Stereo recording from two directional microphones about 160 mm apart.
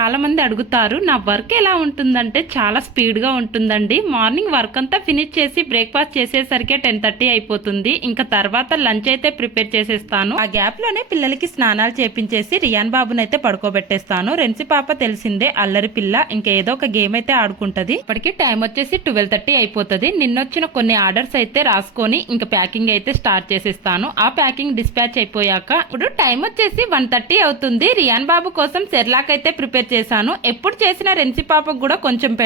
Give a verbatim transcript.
చాలామంది అడుగుతారు నా వర్క్ ఎలా ఉంటుందంటే చాలా స్పీడ్గా ఉంటుందండి. మార్నింగ్ వర్క్ అంతా ఫినిష్ చేసి బ్రేక్ఫాస్ట్ చేసేసరికి టెన్ థర్టీ అయిపోతుంది. ఇంకా తర్వాత లంచ్ అయితే ప్రిపేర్ చేసేస్తాను. ఆ గ్యాప్ లోనే పిల్లలకి స్నానాలు చేపించేసి రియాన్ బాబుని అయితే పడుకోబెట్టేస్తాను. రెన్సి పాప తెలిసిందే అల్లరి పిల్ల, ఇంకా ఏదో ఒక గేమ్ అయితే ఆడుకుంటది. ఇప్పటికి టైం వచ్చేసి ట్వెల్వ్ థర్టీ అయిపోతుంది. నిన్నొచ్చిన కొన్ని ఆర్డర్స్ అయితే రాసుకొని ఇంకా ప్యాకింగ్ అయితే స్టార్ట్ చేసేస్తాను. ఆ ప్యాకింగ్ డిస్పాచ్ అయిపోయాక ఇప్పుడు టైం వచ్చేసి వన్ థర్టీ అవుతుంది. రియాన్ బాబు కోసం సెర్లాక్ అయితే ప్రిపేర్ చేశాను. ఎప్పుడు చేసిన రెన్సి పాపకు కూడా కొంచెం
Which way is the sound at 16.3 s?
15° right (ahead or behind).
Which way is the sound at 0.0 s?
15° right (ahead or behind).